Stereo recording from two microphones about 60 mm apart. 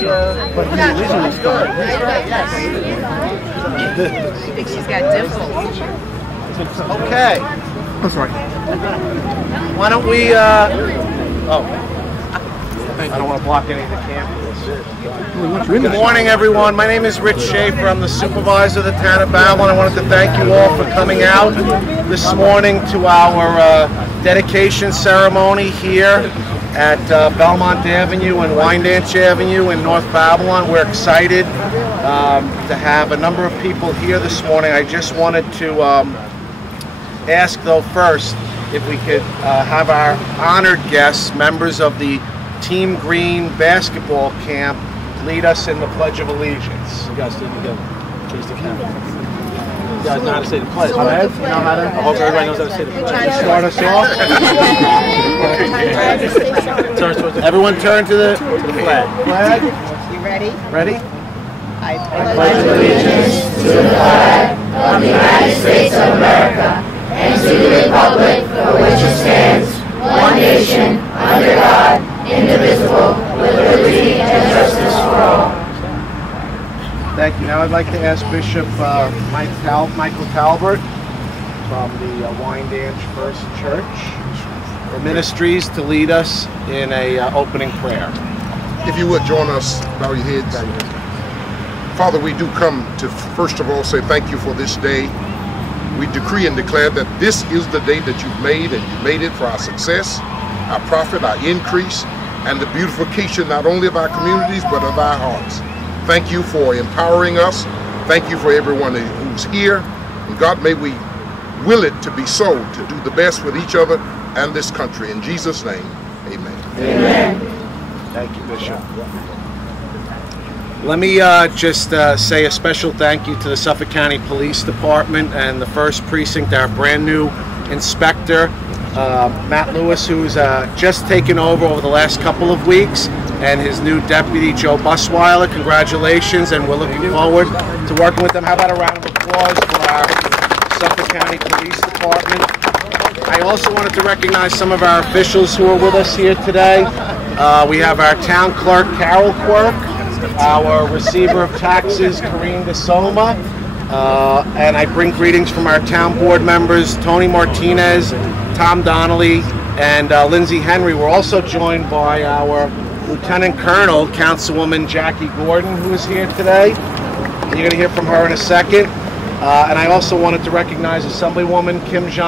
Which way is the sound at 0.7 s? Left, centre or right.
Centre.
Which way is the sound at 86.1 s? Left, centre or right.
Centre.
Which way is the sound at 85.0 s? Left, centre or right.
Centre.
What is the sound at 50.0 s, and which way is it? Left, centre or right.
Speech, centre.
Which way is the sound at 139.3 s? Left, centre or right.
Centre.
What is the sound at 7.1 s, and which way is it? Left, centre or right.
Speech, centre.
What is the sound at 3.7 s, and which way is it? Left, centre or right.
Speech, centre.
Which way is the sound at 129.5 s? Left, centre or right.
Centre.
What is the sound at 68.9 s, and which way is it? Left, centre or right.
Speech, centre.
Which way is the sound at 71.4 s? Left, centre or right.
Centre.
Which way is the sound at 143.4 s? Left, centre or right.
Centre.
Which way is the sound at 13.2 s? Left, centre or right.
Centre.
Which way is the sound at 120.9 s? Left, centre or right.
Centre.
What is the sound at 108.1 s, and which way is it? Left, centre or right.
Speech, centre.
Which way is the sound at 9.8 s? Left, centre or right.
Centre.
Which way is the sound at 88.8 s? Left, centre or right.
Centre.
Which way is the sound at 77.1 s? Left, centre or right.
Centre.